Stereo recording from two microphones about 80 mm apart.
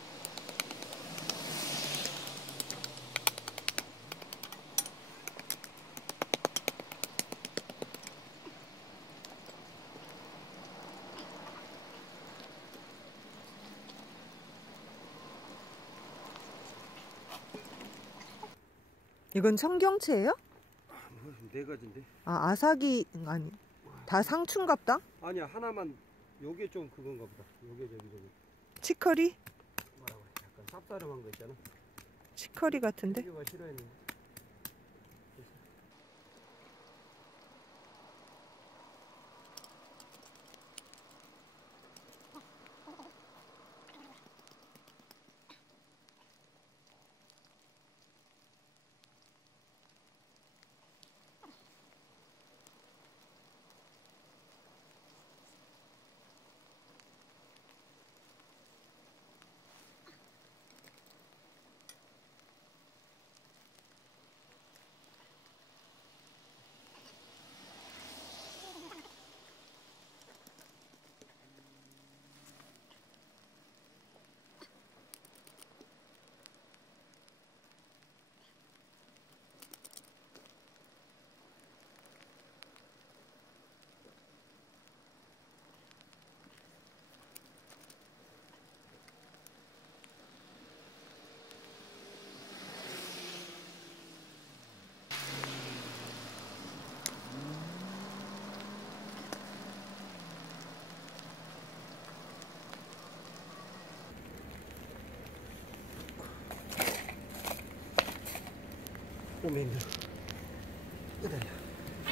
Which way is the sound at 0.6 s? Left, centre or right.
Left.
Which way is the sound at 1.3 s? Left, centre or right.
Left.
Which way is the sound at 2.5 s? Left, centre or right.
Left.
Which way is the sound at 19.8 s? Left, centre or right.
Left.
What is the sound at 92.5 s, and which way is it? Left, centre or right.
Vehicle, left.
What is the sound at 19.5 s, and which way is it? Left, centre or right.
Speech, left.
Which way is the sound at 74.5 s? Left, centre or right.
Centre.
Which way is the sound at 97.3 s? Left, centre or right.
Left.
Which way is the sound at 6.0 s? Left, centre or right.
Left.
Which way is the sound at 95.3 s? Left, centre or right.
Left.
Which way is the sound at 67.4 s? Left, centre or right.
Left.